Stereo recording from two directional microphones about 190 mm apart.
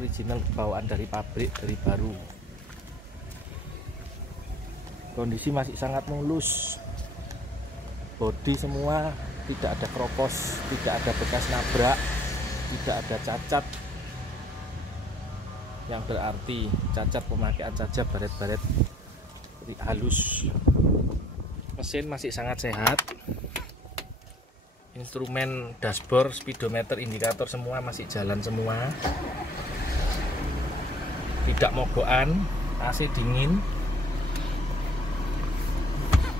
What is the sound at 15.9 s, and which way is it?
Speech, 30° right (ahead or behind).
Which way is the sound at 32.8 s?
15° left (ahead or behind).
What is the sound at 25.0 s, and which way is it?
Speech, 5° left (ahead or behind).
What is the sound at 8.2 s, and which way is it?
Speech, 15° right (ahead or behind).